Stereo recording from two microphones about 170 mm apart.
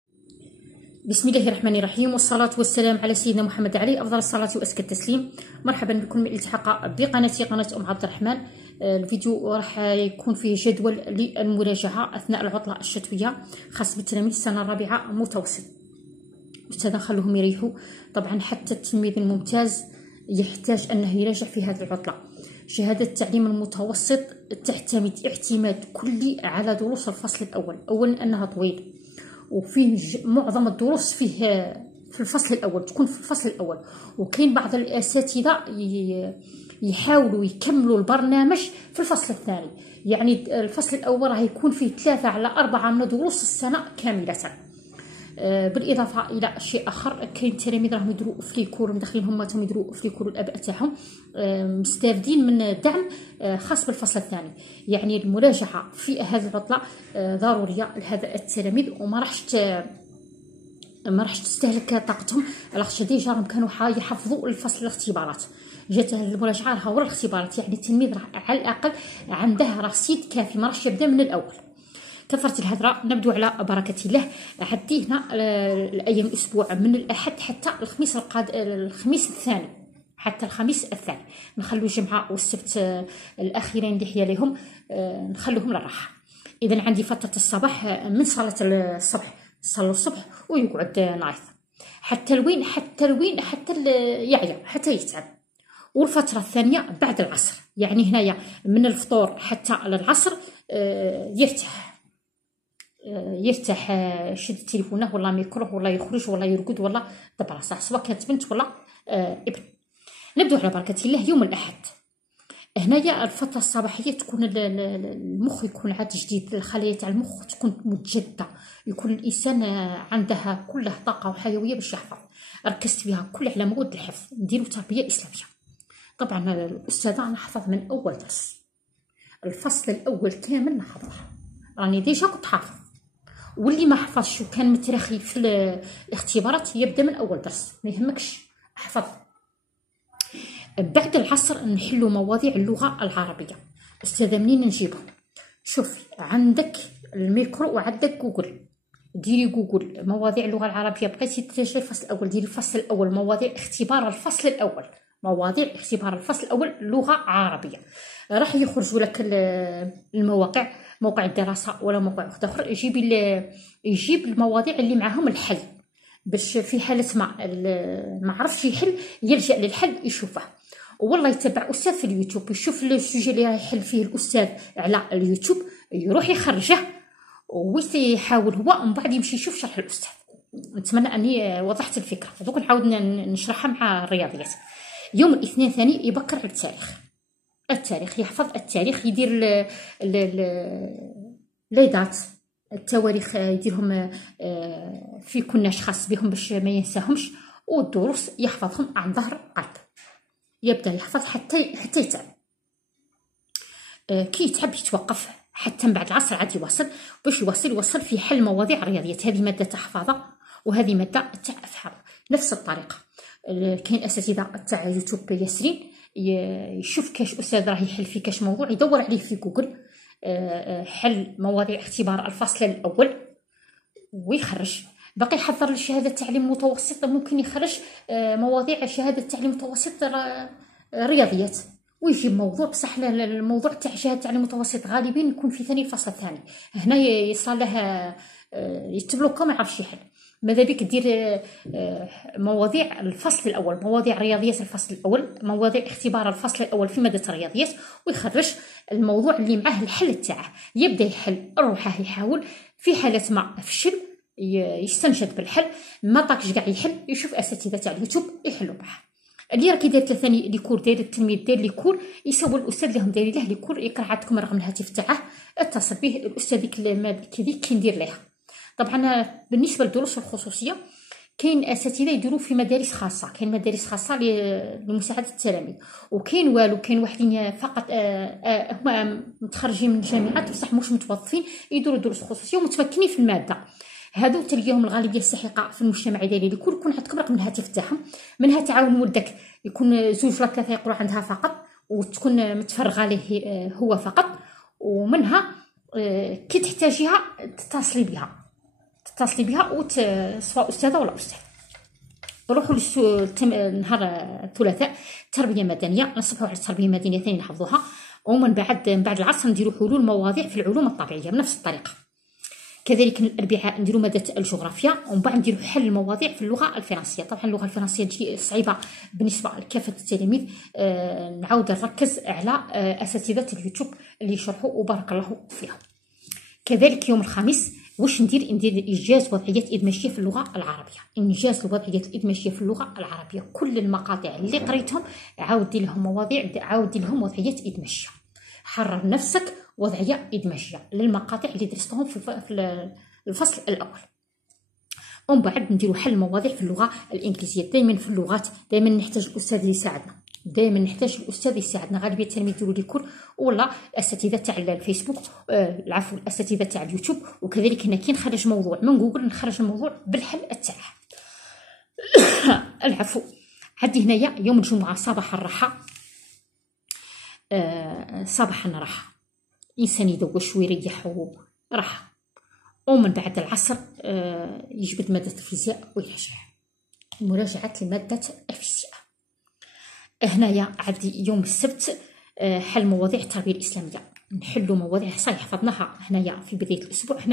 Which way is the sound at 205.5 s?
35° left (ahead or behind).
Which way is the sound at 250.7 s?
30° left (ahead or behind).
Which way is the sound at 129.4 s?
15° left (ahead or behind).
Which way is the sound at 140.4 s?
30° left (ahead or behind).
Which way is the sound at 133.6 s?
30° left (ahead or behind).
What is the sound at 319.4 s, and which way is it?
Speech, 30° left (ahead or behind).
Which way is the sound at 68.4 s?
30° left (ahead or behind).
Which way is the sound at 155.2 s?
20° left (ahead or behind).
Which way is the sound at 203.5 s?
30° left (ahead or behind).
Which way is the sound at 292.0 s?
30° left (ahead or behind).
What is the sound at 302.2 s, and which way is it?
A woman's voice, 45° left (ahead or behind).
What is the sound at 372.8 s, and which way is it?
A woman's voice, 35° left (ahead or behind).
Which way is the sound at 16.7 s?
25° left (ahead or behind).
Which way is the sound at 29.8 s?
15° left (ahead or behind).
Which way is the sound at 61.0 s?
25° left (ahead or behind).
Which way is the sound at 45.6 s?
25° left (ahead or behind).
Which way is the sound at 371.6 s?
30° left (ahead or behind).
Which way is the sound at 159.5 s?
25° left (ahead or behind).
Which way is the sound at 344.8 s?
35° left (ahead or behind).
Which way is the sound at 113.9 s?
25° left (ahead or behind).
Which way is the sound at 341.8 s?
30° left (ahead or behind).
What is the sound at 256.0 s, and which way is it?
A woman's voice, 30° left (ahead or behind).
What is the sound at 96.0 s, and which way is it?
A woman's voice, 30° left (ahead or behind).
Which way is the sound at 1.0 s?
25° left (ahead or behind).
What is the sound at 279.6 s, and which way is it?
A woman's voice, 25° left (ahead or behind).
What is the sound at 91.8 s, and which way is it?
A woman's voice, 30° left (ahead or behind).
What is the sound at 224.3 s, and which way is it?
A woman's voice, 35° left (ahead or behind).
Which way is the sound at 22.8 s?
20° left (ahead or behind).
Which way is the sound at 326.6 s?
45° left (ahead or behind).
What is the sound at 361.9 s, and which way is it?
A woman's voice, 40° left (ahead or behind).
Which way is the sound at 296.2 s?
40° left (ahead or behind).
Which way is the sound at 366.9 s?
35° left (ahead or behind).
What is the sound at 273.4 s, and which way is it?
Speech, 35° left (ahead or behind).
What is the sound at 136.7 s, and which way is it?
Speech, 25° left (ahead or behind).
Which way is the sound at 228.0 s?
30° left (ahead or behind).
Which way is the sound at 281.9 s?
40° left (ahead or behind).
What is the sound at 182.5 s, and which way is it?
A woman's voice, 35° left (ahead or behind).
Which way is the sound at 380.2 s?
40° left (ahead or behind).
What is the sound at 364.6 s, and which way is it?
A woman's voice, 40° left (ahead or behind).